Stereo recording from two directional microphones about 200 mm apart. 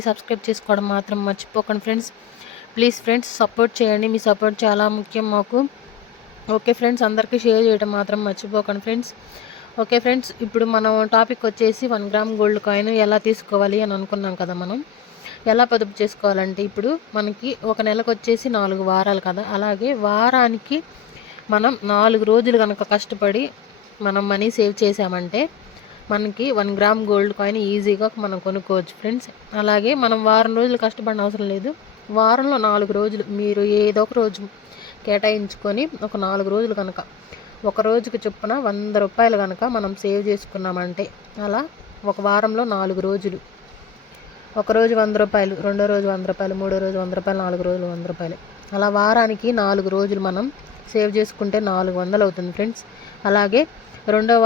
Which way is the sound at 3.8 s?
35° left (ahead or behind).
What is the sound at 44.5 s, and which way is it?
A man's voice, 20° left (ahead or behind).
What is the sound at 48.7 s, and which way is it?
Speech, 20° left (ahead or behind).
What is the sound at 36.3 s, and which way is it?
Speech, 20° left (ahead or behind).